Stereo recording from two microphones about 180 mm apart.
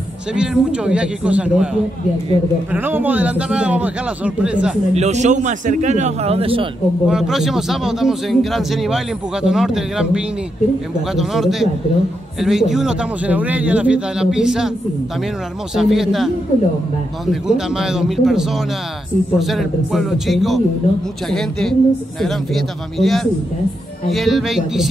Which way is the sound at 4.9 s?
40° right (ahead or behind).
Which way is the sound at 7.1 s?
Centre (ahead or behind).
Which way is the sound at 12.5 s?
Centre (ahead or behind).